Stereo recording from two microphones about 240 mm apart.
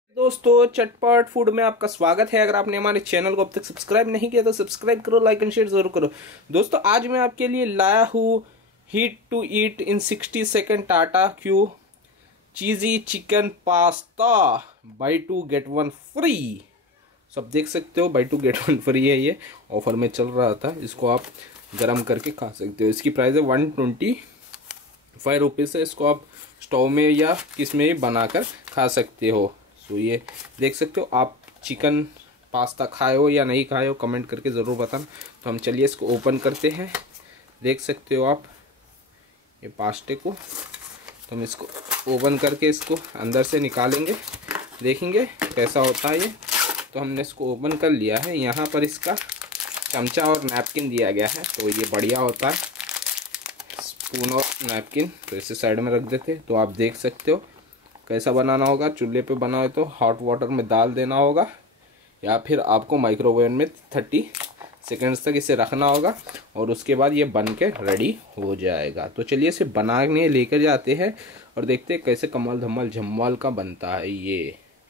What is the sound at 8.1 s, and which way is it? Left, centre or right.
Speech, right.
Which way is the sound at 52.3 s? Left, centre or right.
Centre.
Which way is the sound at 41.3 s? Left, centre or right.
Centre.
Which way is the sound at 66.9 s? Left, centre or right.
Centre.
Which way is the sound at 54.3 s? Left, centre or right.
Centre.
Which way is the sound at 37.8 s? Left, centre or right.
Centre.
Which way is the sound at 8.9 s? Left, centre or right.
Centre.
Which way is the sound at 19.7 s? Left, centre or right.
Right.